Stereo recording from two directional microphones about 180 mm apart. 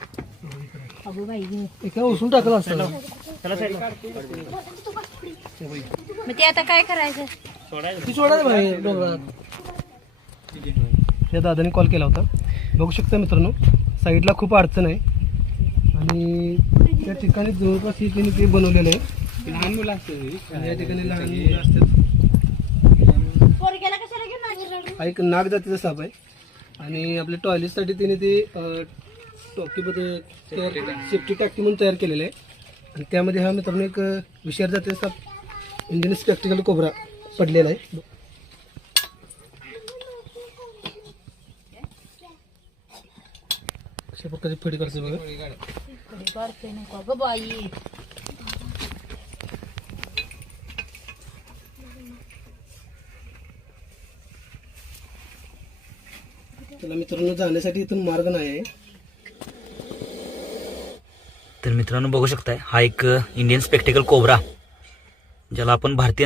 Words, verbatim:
अगो बाई घे काय उसून टाकलं असतं चला साईड मग ते आता काय करायचं सोडायचं ती सोडायचं बाई डोंगरात या दादाने कॉल केला होता बघू शकता मित्रांनो साईडला खूप अडचण आहे आणि त्या ठिकाणी जवळपास हे त्यांनी ते बनवलेलं आहे लहान मुलं असतात या ठिकाणी लहान मुलं असतात एक नाग जातीचा साप आहे आणि आपल्या टॉयलेटसाठी त्याने ते टॉकीमध्ये सेफ्टी टाकी म्हणून तयार केलेलं आहे आणि त्यामध्ये हा मित्रांनो एक विषारी जातीचा साप इंडियन स्पेक्टिकल कोब्रा पडलेला आहे अशा प्रकारे फडी करते बघा त्याला मित्रांनो जाण्यासाठी इथून मार्ग नाही आहे तर मित्रांनो बघू शकताय हा एक इंडियन स्पेक्टिकल कोब्रा ज्याला आपण भारतीय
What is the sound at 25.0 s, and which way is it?
Speech, 10° left (ahead or behind).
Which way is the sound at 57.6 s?
15° right (ahead or behind).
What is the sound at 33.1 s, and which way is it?
Speech, 5° left (ahead or behind).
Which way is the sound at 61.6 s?
10° left (ahead or behind).